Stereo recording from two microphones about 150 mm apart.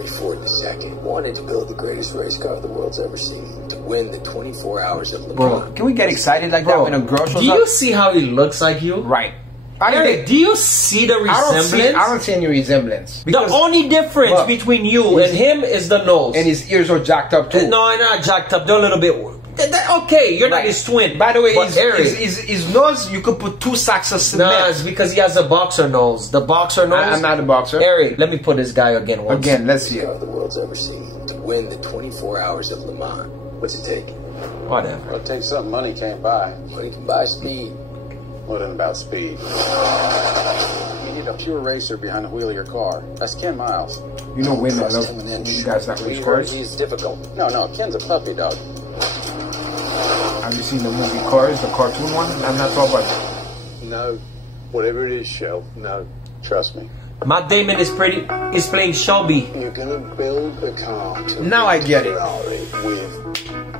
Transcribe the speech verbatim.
Ford the Second wanted to build the greatest race car the world's ever seen, to win the twenty-four hours of Le Mans. Bro, can we get excited like Bro, that when a girl shows do up? Do you see how he looks like you? Right. I Eric, do you see the resemblance? I don't see, I don't see any resemblance. The only difference well, between you and him is the nose. And his ears are jacked up too. No, they're not jacked up. They're a little bit... Okay, you're right. Not his twin. By the way, his, his, his, his nose, you could put two sacks of cement. No, it's because he has a boxer nose. The boxer nose... I, I'm not a boxer. Eric, let me put this guy again once. Again, let's see it. The world's ever seen to win the twenty-four hours of Le Mans. What's it take? Whatever. Well, it takes something money can't buy. Money can buy speed. What about speed? You need a pure racer behind the wheel of your car. That's Ken Miles. You know women love you guys not race cars? He's difficult. No, no, Ken's a puppy dog. Have you seen the movie Cars, the cartoon one? I'm not talking about it. No. Whatever it is, Shell. No. Trust me. Matt Damon is pretty is playing Shelby. You're gonna build a car to now I get it. With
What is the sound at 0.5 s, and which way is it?
Speech, 20° right (ahead or behind).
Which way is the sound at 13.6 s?
25° right (ahead or behind).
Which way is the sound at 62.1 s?
25° right (ahead or behind).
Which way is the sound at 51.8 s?
20° right (ahead or behind).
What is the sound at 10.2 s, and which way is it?
Speech, 30° right (ahead or behind).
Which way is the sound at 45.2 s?
20° right (ahead or behind).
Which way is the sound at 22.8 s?
5° left (ahead or behind).